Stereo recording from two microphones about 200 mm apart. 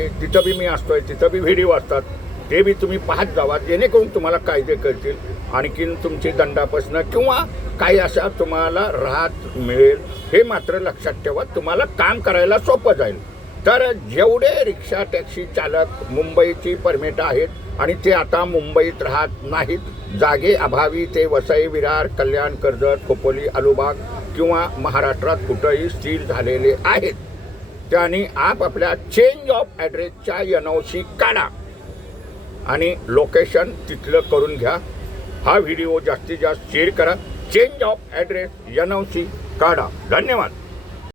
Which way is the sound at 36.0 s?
20° right (ahead or behind).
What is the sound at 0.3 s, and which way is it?
A man's voice, 20° right (ahead or behind).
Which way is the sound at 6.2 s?
25° right (ahead or behind).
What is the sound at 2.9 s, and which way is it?
A man's voice, 25° right (ahead or behind).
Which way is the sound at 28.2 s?
25° right (ahead or behind).